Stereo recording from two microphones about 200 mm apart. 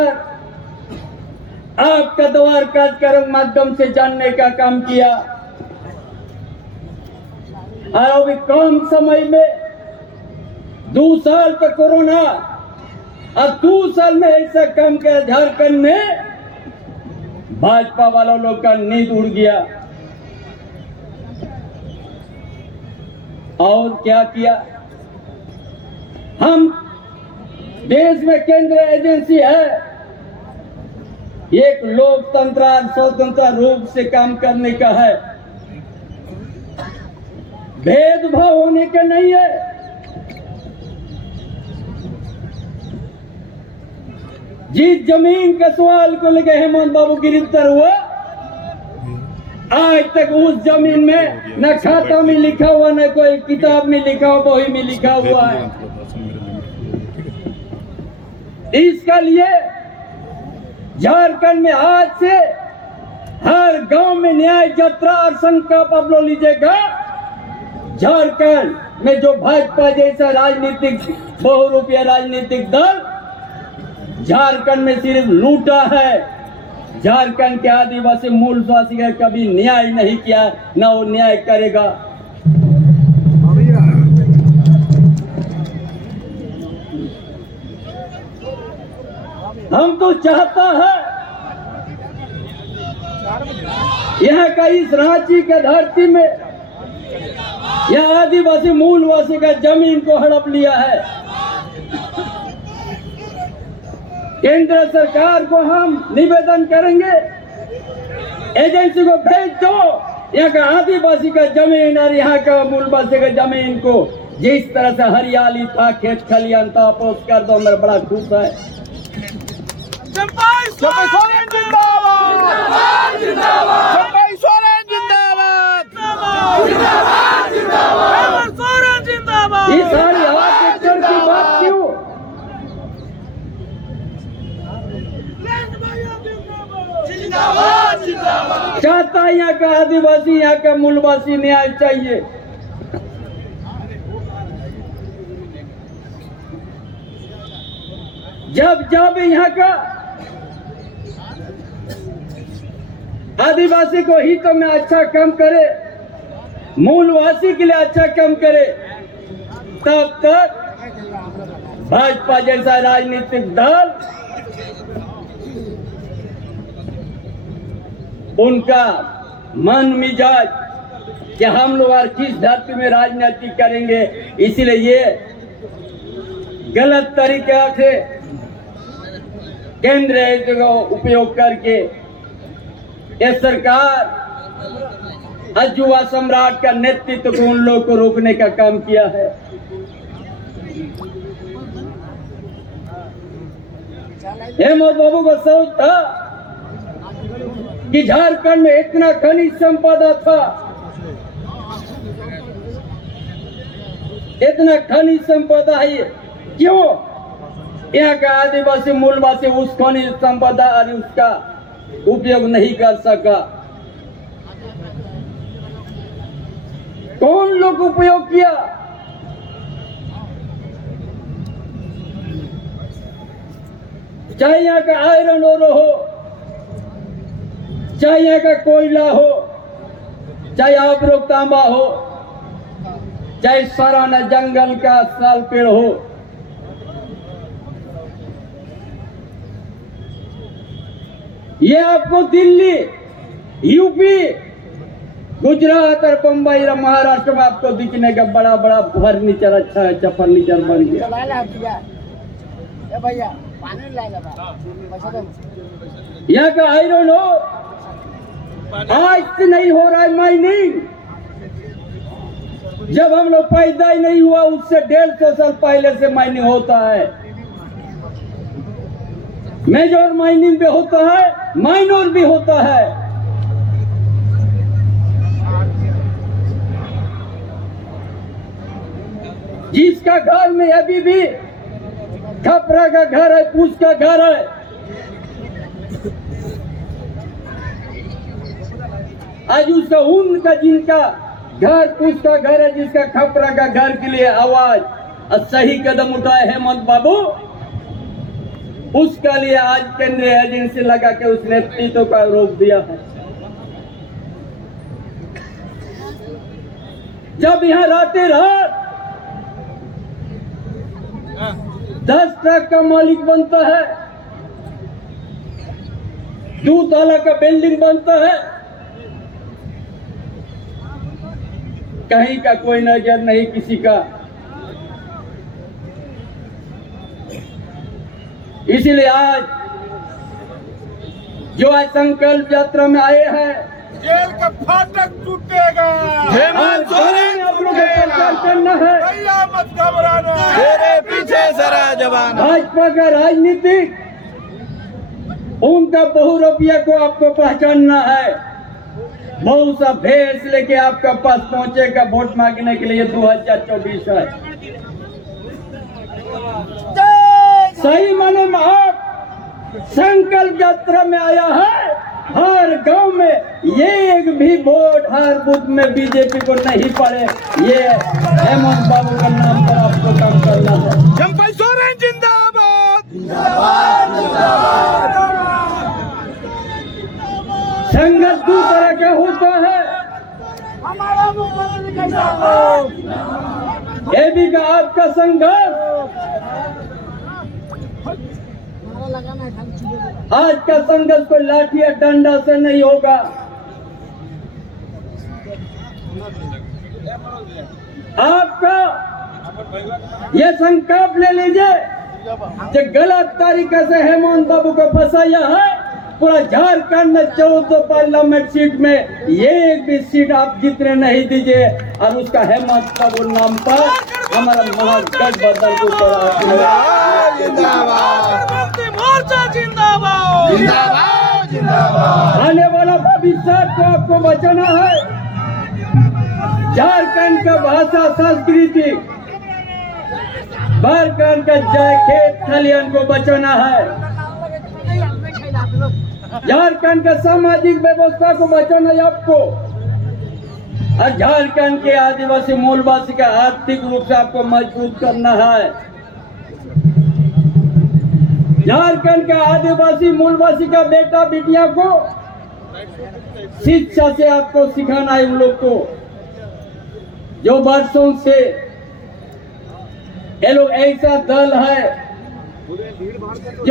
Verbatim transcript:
आपका द्वार कार्यक्रम माध्यम से जानने का काम किया और अभी कम समय में दो साल पे कोरोना और दो साल में ऐसा काम किया। झारखंड में भाजपा वालों लोग का नींद उड़ गया। और क्या किया? हम देश में केंद्रीय एजेंसी है, एक लोकतंत्र स्वतंत्र रूप से काम करने का है, भेदभाव होने के नहीं है। जिस जमीन के सवाल को लेकर हेमंत बाबू गिरफ्तार हुआ, आज तक उस जमीन में न खाता में लिखा हुआ, न कोई किताब में लिखा हुआ, बही में लिखा हुआ है। इसका लिए झारखंड में आज से हर गांव में न्याय यात्रा और संकल्प आप लोग लीजिएगा। झारखंड में जो भाजपा जैसा राजनीतिक बहुरूपीय राजनीतिक दल झारखंड में सिर्फ लूटा है, झारखंड के आदिवासी मूल निवासी का कभी न्याय नहीं किया, ना वो न्याय करेगा। हम तो चाहता है यहाँ का इस रांची के धरती में यह आदिवासी मूलवासी का जमीन को हड़प लिया है। केंद्र सरकार को हम निवेदन करेंगे, एजेंसी को भेज दो, यहाँ का आदिवासी का जमीन और यहाँ का मूलवासी का जमीन को जिस तरह से हरियाली था, खेत खलियान था, अपोज कर दो। मेरा बड़ा खुश है। चंपाई सोरेन जिंदाबाद, चंपाई सोरेन जिंदाबाद, जिंदाबाद, जिंदाबाद, सोरेन जिंदाबाद। ये सारी आवाज की बात क्यों? जिंदाबाद, जिंदाबाद। चाहता यहाँ का आदिवासी, यहाँ का मूलवासी न्याय चाहिए। जब जब यहाँ का आदिवासी को हित में अच्छा काम करे, मूलवासी के लिए अच्छा काम करे, तब तक भाजपा जैसा राजनीतिक दल उनका मन मिजाज कि हम लोग और किस धरती में राजनीति करेंगे, इसलिए ये गलत तरीके से केंद्र का उपयोग करके ये सरकार अजुआ सम्राट का नेतृत्व को उन लोगों को रोकने का काम किया है। हेमंत बाबू को सोच था कि झारखंड में इतना खनिज संपदा था, इतना खनिज संपदा है, क्यों यहाँ का आदिवासी मूलवासी उस खनिज संपदा और उसका उपयोग नहीं कर सका? कौन लोग उपयोग किया? चाहे यहाँ का आयरन ओर हो, चाहे यहाँ का कोयला हो, चाहे अवरोक तांबा हो, चाहे सराना जंगल का साल पेड़ हो, ये आपको दिल्ली, यूपी, गुजरात और बम्बई और महाराष्ट्र में आपको दिखने का बड़ा बड़ा फर्नीचर, अच्छा अच्छा फर्नीचर बन गया। यहाँ का आई डोंट नो, आज से नहीं हो रहा है माइनिंग। जब हम लोग पैदा ही नहीं हुआ उससे डेढ़ सौ साल पहले से माइनिंग होता है। मेजर माइनिंग भी होता है, माइनर भी होता है। जिसका घर में अभी भी खपरा का घर है, पूछ का घर है, आज उसका ऊन का जिनका घर, पूछ का घर है, जिसका खपरा का घर के लिए आवाज और सही कदम उठाए हेमंत बाबू, उसका लिए आज केंद्रीय एजेंसी लगा के उस नेतृत्व का रोक दिया है। जब यहाँ रातें रात दस ट्रक का मालिक बनता है, दो ताला का बिल्डिंग बनता है, कहीं का कोई नजर नहीं किसी का। इसीलिए आज जो आज संकल्प यात्रा में आए हैं, जेल का फाटक टूटेगा, आप लोग प्रचार करना है, मत घबराना, तेरे पीछे सारा जवान। भाजपा का राजनीतिक उनका बहुरूपिया को आपको पहचानना है। बहुत सा भेष लेके आपका पास पहुंचेगा वोट मांगने के लिए। दो हजार चौबीस है, सही माने में आप संकल्प यात्रा में आया है। हर गांव में ये एक भी वोट, हर बूथ में बीजेपी को नहीं पड़े, ये हेमंत बाबू का नाम पर आपको काम करना है। चंपई सोरेन जिंदाबाद, संघर्ष दो तरह का होता है। ये भी का आपका संघर्ष, आज का संघर्ष कोई लाठी या डंडा से नहीं होगा। आपका ये संकल्प ले लीजिए जो गलत तरीके से हेमंत बाबू को फंसाया है। पूरा झारखंड में चौदह पार्लियामेंट सीट में एक भी सीट आप जीतने नहीं दीजिए, और उसका हेमंत बाबू नाम पर हमारा महागठबंधन को जिंदाबाद जिंदाबाद। आने वाला भविष्य को आपको बचाना है। झारखंड का भाषा संस्कृति, झारखंड का जय खेत खलियान को बचाना है। झारखंड का सामाजिक व्यवस्था को बचाना है आपको, और झारखंड के आदिवासी मूलवासी का आर्थिक रूप से आपको मजबूत करना है। झारखंड का आदिवासी मूलवासी का बेटा बेटिया को शिक्षा से आपको सिखाना है। उन लोग को जो वर्षों से ये लोग ऐसा दल है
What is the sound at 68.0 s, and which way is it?
A man's voice, 55° left (ahead or behind).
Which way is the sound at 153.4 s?
50° left (ahead or behind).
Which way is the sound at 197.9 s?
55° left (ahead or behind).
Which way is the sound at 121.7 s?
25° left (ahead or behind).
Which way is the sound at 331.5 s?
55° left (ahead or behind).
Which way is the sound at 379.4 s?
45° left (ahead or behind).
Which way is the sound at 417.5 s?
60° left (ahead or behind).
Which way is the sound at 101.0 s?
25° right (ahead or behind).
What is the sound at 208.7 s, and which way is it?
A man's voice, 55° left (ahead or behind).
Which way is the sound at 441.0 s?
50° left (ahead or behind).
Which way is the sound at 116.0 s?
55° left (ahead or behind).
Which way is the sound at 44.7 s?
55° left (ahead or behind).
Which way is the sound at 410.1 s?
55° left (ahead or behind).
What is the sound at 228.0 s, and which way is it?
A man's voice, 55° left (ahead or behind).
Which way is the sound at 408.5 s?
55° left (ahead or behind).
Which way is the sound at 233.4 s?
55° left (ahead or behind).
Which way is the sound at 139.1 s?
50° left (ahead or behind).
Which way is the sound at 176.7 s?
55° left (ahead or behind).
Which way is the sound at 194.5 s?
55° left (ahead or behind).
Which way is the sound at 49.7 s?
55° left (ahead or behind).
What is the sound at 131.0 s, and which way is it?
Battle cry, 40° left (ahead or behind).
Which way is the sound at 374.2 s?
15° left (ahead or behind).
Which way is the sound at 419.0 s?
5° right (ahead or behind).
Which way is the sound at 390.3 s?
55° left (ahead or behind).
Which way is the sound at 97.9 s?
55° left (ahead or behind).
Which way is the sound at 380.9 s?
15° left (ahead or behind).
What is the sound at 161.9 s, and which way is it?
A man's voice, 55° left (ahead or behind).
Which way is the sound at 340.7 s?
55° left (ahead or behind).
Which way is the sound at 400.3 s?
50° left (ahead or behind).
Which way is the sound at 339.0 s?
25° right (ahead or behind).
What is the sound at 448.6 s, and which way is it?
Speech, 55° left (ahead or behind).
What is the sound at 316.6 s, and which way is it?
A man's voice, 55° left (ahead or behind).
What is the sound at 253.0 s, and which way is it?
Speech, 10° left (ahead or behind).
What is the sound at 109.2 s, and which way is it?
A man's voice, 55° left (ahead or behind).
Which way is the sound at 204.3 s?
55° left (ahead or behind).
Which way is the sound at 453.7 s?
50° left (ahead or behind).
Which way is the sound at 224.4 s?
55° left (ahead or behind).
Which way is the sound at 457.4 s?
55° left (ahead or behind).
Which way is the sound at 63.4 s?
55° left (ahead or behind).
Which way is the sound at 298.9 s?
55° left (ahead or behind).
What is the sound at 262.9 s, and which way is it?
A man's voice, 55° left (ahead or behind).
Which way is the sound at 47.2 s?
55° left (ahead or behind).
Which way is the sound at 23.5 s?
55° left (ahead or behind).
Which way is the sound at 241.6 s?
50° left (ahead or behind).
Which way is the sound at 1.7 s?
50° left (ahead or behind).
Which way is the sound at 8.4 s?
55° left (ahead or behind).